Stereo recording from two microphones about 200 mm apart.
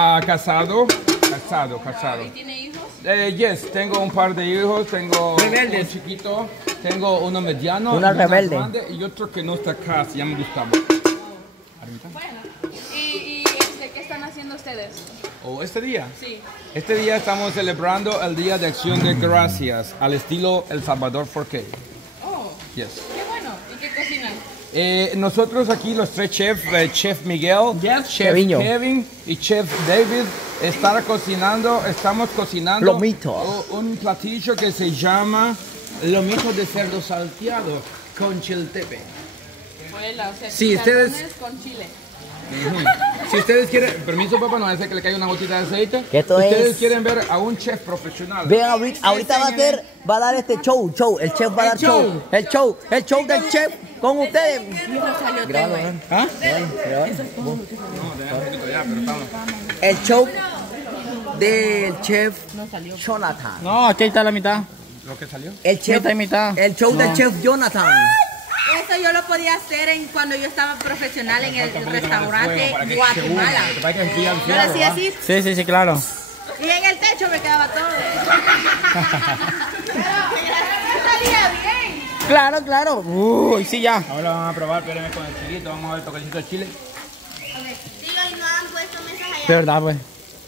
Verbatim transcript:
Uh, casado, casado, casado. ¿Y tiene hijos? Eh, yes, tengo un par de hijos, tengo rebeldes. Un chiquito, tengo uno mediano, una rebelde grande, y otro que no está acá, se llama Gustavo. Bueno, ¿y, y este, qué están haciendo ustedes? ¿O este día? Sí. Este día estamos celebrando el Día de Acción de Gracias, al estilo El Salvador cuatro K. Oh, yes. Qué bueno. ¿Y qué cocinan? Eh, nosotros aquí los tres chefs, eh, Chef Miguel, yes. Chef Keviño. Kevin y Chef David, están cocinando, estamos cocinando lomito. Un platillo que se llama lomito de cerdo salteado con chiltepe. Bueno, o sea, sí, ustedes con chile. Uh-huh. Si ustedes quieren, permiso papá, no hace que le caiga una gotita de aceite. ¿Qué esto ustedes es? Quieren ver a un chef profesional. Vean, ahorita, ahorita va a hacer, va a dar este show, show, el chef va a dar show. show, el show, el show del chef con ustedes. Grabalo, ¿eh? ¿Ah? No, ya, pero estamos. El show del chef Jonathan. No, aquí está la mitad. ¿Lo que salió? El chef, mitad. El show no. del chef Jonathan. Eso yo lo podía hacer en, cuando yo estaba profesional en el restaurante Guatemala. ¿Yo lo hacía así? Sí, sí, sí, claro. Y en el techo me quedaba todo. Pero salía bien. Claro, claro. Uy, sí, ya. Ahora vamos a probar, espérenme con el chilito. Vamos a ver el toquecito de chile. Ok, digo, y no han puesto mesas allá. De verdad, pues.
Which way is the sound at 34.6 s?
35° right (ahead or behind).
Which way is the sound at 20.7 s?
10° right (ahead or behind).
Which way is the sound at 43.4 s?
50° right (ahead or behind).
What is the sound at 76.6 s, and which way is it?
A woman's voice, 55° right (ahead or behind).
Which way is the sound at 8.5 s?
25° right (ahead or behind).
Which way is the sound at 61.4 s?
45° right (ahead or behind).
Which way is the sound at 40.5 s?
55° right (ahead or behind).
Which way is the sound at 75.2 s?
5° left (ahead or behind).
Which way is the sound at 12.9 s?
35° left (ahead or behind).